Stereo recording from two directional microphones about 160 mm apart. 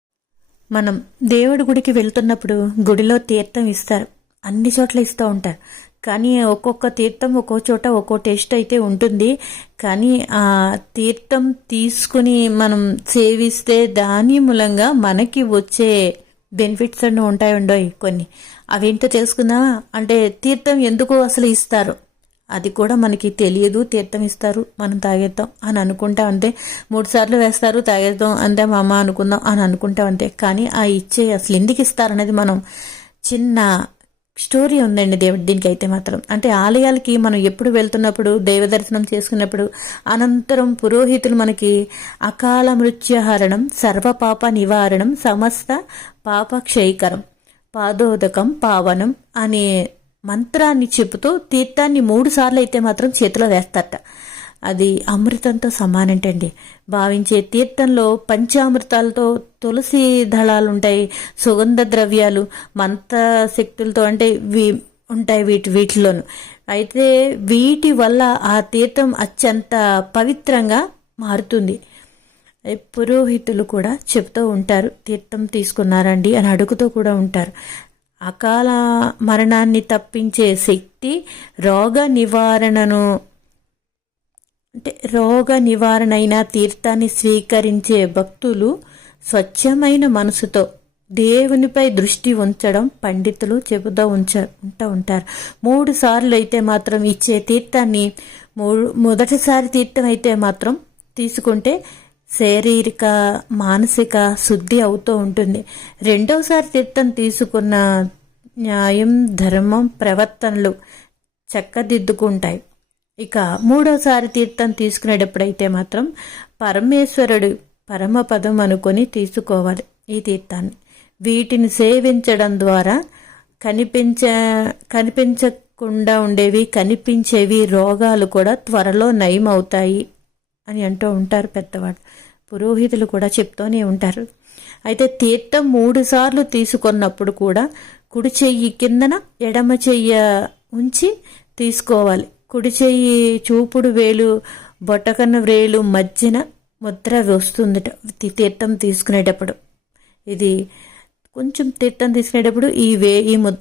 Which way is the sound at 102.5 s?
20° left (ahead or behind).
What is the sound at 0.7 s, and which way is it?
Speech, 45° left (ahead or behind).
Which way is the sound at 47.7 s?
20° left (ahead or behind).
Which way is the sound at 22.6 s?
40° left (ahead or behind).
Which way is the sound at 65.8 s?
25° left (ahead or behind).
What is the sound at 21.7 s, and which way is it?
Speech, 30° left (ahead or behind).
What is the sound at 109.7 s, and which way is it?
A woman's voice, 25° left (ahead or behind).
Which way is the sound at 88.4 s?
20° left (ahead or behind).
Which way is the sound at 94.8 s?
35° left (ahead or behind).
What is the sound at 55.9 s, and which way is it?
A woman's voice, 25° left (ahead or behind).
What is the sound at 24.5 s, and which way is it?
Speech, 40° left (ahead or behind).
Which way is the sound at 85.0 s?
30° left (ahead or behind).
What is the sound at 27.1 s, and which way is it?
A woman's voice, 30° left (ahead or behind).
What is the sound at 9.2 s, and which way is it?
A woman's voice, 35° left (ahead or behind).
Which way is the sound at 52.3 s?
40° left (ahead or behind).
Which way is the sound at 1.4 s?
30° left (ahead or behind).